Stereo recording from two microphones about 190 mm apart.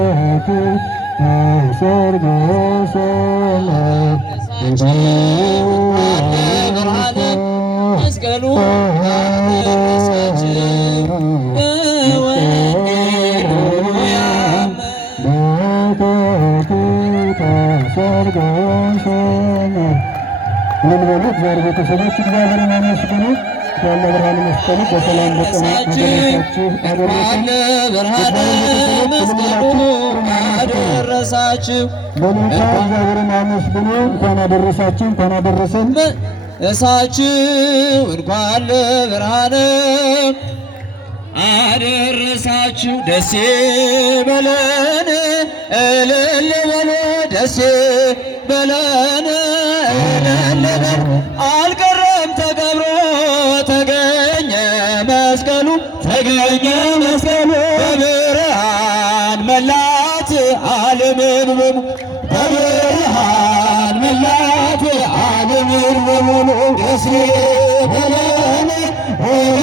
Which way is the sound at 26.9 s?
30° left (ahead or behind).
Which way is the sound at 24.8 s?
30° left (ahead or behind).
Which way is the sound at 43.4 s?
40° left (ahead or behind).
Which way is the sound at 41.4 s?
60° left (ahead or behind).